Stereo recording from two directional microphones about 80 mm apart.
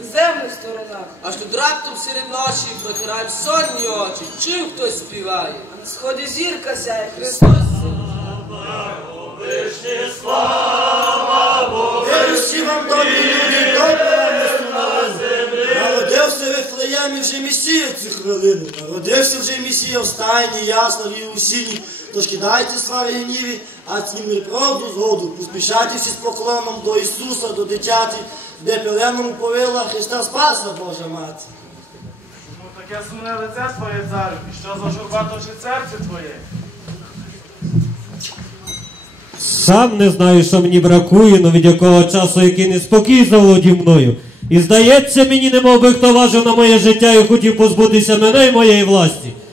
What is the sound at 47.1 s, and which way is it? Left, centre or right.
A man's voice, right.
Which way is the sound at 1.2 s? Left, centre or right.
Right.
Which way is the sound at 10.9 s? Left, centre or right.
Centre.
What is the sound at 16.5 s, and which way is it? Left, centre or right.
A man's voice, right.